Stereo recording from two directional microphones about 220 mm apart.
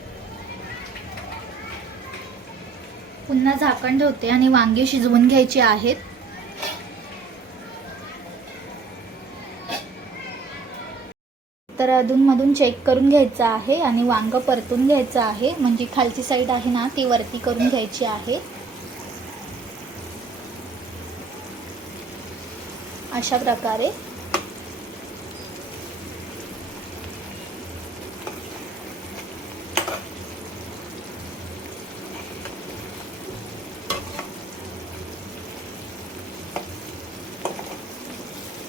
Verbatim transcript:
पुन्हा झाकण ठेवते आणि वांगे शिजवून घ्यायचे आहेत. तर अधूनमधून चेक करून घ्यायचं आहे आणि वांग परतून घ्यायचं आहे, म्हणजे खालची साईड आहे ना ती वरती करून घ्यायची आहे. अशा प्रकारे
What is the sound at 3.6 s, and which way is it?
A woman's voice, 50° right (ahead or behind).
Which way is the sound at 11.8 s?
10° right (ahead or behind).